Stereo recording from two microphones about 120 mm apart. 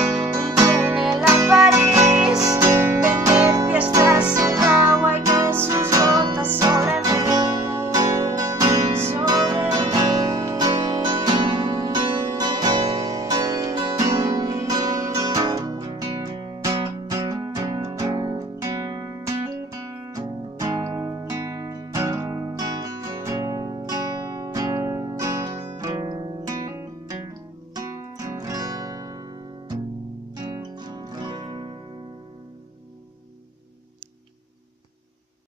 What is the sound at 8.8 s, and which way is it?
Music, 35° right (ahead or behind).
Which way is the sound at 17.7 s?
30° right (ahead or behind).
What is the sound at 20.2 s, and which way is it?
Music, 35° right (ahead or behind).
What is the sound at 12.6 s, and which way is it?
Music, 35° right (ahead or behind).